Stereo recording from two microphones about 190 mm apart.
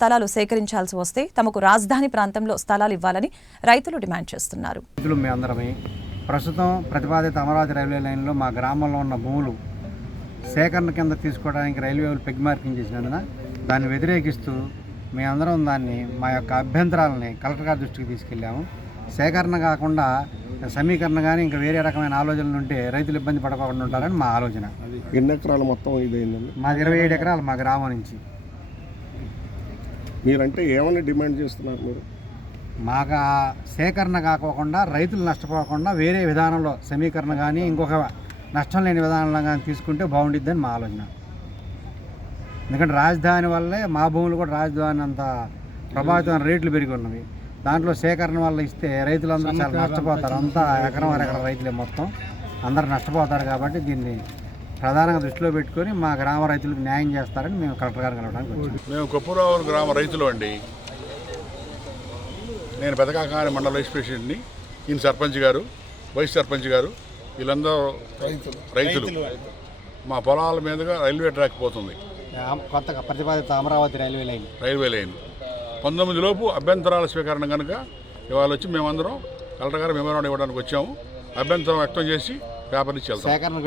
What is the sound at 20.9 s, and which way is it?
Speech, 5° left (ahead or behind).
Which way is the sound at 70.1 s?
5° right (ahead or behind).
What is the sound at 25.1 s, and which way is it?
Speech, 70° left (ahead or behind).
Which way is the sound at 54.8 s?
5° left (ahead or behind).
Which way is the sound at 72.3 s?
30° left (ahead or behind).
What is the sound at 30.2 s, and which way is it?
Speech, 60° left (ahead or behind).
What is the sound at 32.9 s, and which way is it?
Speech, centre (ahead or behind).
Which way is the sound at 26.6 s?
5° left (ahead or behind).